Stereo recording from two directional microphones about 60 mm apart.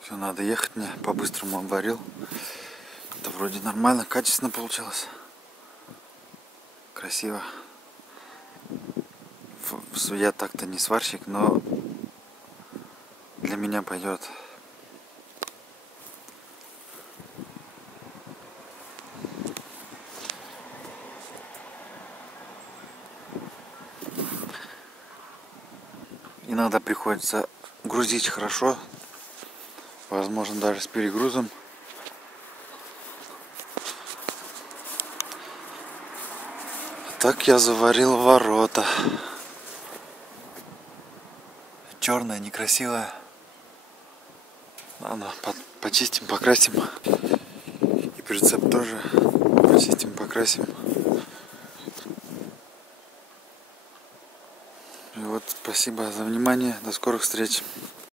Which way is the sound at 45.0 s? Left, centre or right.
Centre.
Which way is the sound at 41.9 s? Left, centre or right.
Centre.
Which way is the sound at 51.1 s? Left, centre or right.
Centre.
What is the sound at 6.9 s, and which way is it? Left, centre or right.
Speech, centre.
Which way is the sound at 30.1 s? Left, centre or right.
Centre.